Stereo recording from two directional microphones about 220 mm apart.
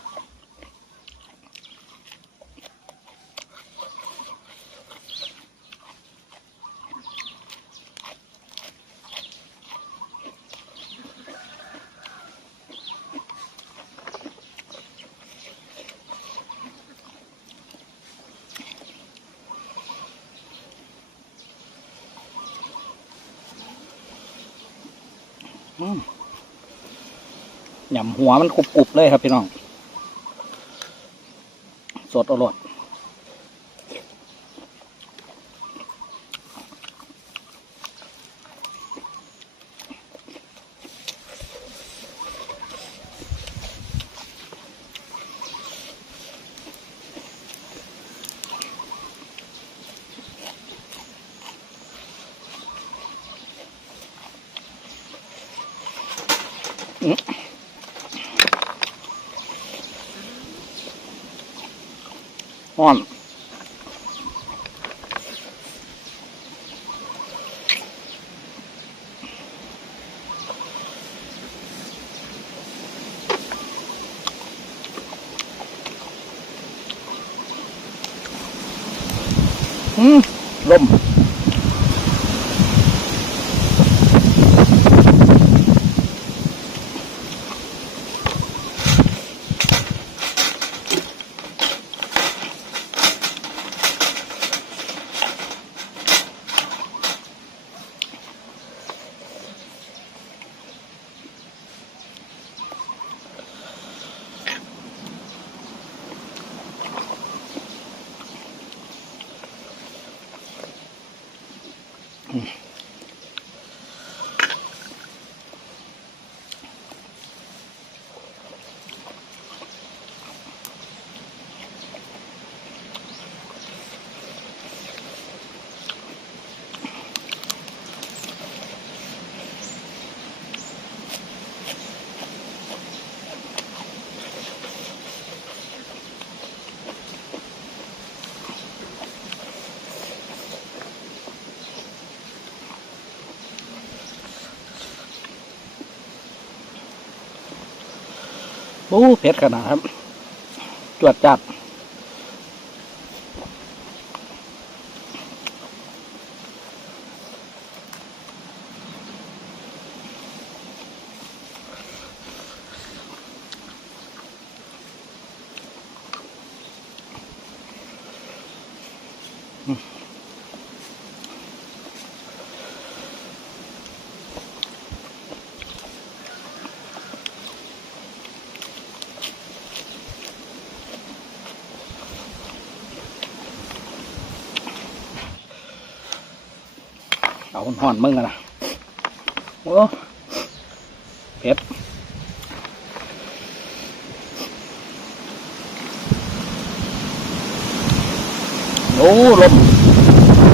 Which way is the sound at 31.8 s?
5° left (ahead or behind).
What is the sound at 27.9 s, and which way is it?
Speech, 5° left (ahead or behind).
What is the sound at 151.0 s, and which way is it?
Speech, 5° left (ahead or behind).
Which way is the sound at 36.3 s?
5° left (ahead or behind).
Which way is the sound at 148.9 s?
5° left (ahead or behind).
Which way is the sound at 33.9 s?
10° left (ahead or behind).